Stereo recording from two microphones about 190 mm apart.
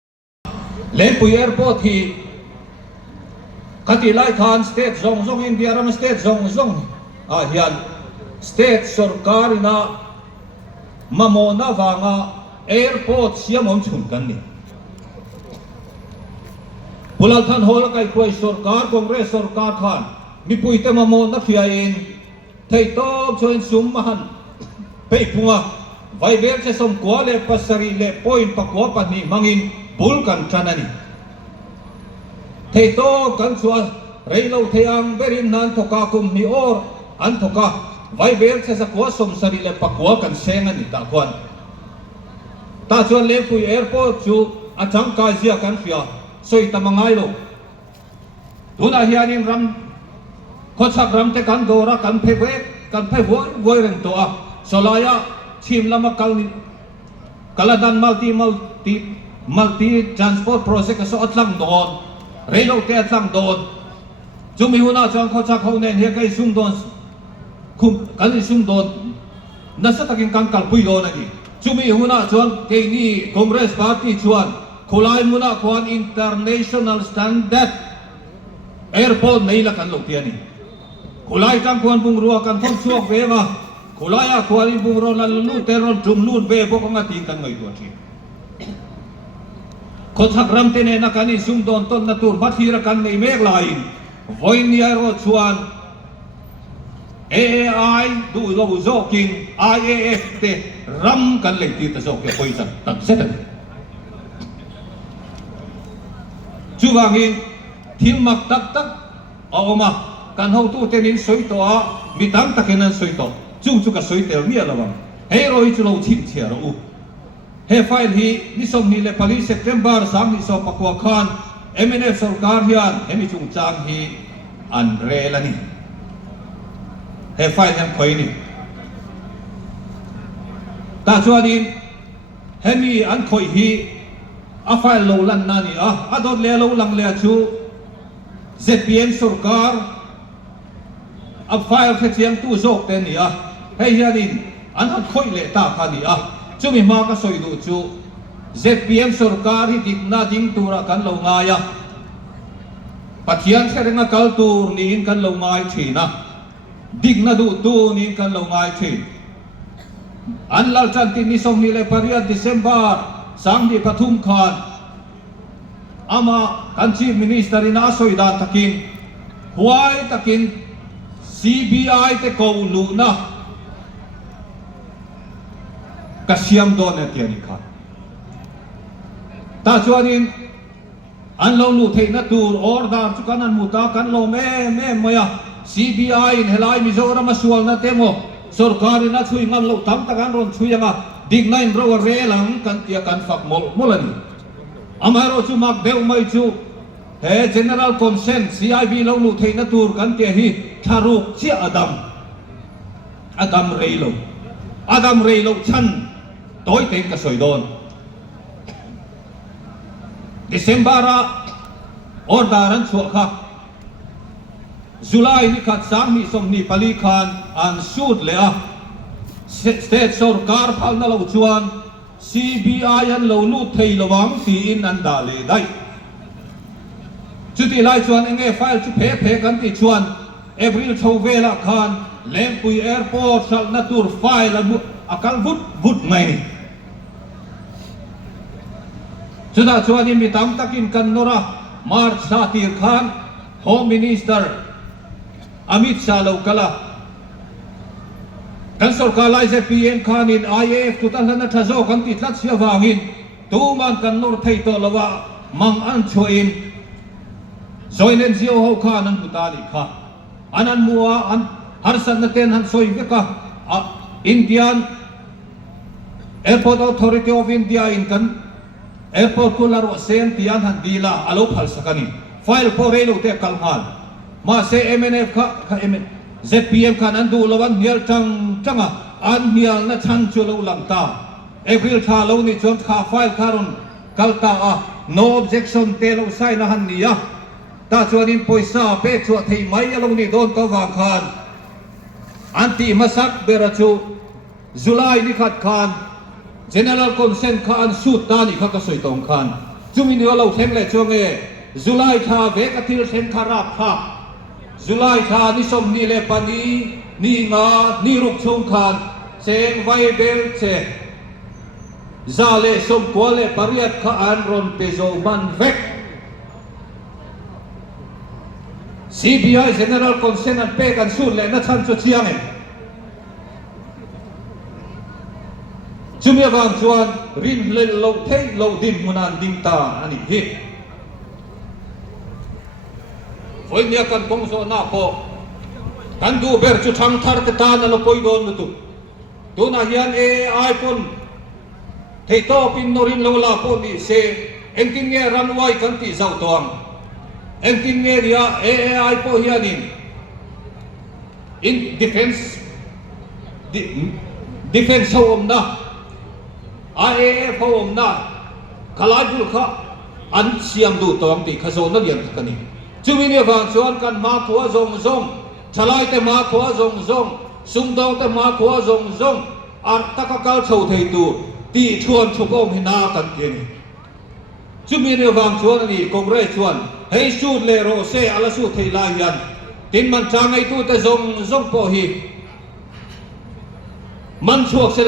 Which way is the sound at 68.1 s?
30° right (ahead or behind).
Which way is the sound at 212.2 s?
30° right (ahead or behind).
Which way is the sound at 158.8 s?
30° right (ahead or behind).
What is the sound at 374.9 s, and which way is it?
A man's voice, 30° right (ahead or behind).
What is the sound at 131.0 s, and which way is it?
A man's voice, 30° right (ahead or behind).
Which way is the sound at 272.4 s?
30° right (ahead or behind).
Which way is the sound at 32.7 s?
30° right (ahead or behind).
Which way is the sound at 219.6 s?
30° right (ahead or behind).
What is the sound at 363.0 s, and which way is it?
A man's voice, 25° right (ahead or behind).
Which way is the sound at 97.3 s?
30° right (ahead or behind).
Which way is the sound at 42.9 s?
25° right (ahead or behind).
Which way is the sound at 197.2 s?
25° right (ahead or behind).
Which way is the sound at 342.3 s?
30° right (ahead or behind).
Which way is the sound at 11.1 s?
30° right (ahead or behind).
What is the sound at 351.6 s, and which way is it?
A man's voice, 30° right (ahead or behind).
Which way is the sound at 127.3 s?
30° right (ahead or behind).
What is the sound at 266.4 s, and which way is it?
A man's voice, 30° right (ahead or behind).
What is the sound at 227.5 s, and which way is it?
A man's voice, 30° right (ahead or behind).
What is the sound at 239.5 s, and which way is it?
A man's voice, 30° right (ahead or behind).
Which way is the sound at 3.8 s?
30° right (ahead or behind).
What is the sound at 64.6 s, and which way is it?
A man's voice, 25° right (ahead or behind).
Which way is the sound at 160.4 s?
30° right (ahead or behind).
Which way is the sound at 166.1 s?
30° right (ahead or behind).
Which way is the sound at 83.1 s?
30° right (ahead or behind).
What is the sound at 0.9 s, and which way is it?
A man's voice, 30° right (ahead or behind).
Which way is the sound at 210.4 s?
30° right (ahead or behind).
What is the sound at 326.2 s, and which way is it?
A man's voice, 25° right (ahead or behind).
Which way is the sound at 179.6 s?
30° right (ahead or behind).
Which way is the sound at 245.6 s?
30° right (ahead or behind).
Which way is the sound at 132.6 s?
30° right (ahead or behind).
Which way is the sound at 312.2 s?
25° right (ahead or behind).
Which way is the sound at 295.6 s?
45° right (ahead or behind).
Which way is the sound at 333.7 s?
35° right (ahead or behind).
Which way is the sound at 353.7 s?
30° right (ahead or behind).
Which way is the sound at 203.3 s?
30° right (ahead or behind).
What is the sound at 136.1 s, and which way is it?
A man's voice, 30° right (ahead or behind).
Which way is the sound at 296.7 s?
30° right (ahead or behind).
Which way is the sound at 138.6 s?
30° right (ahead or behind).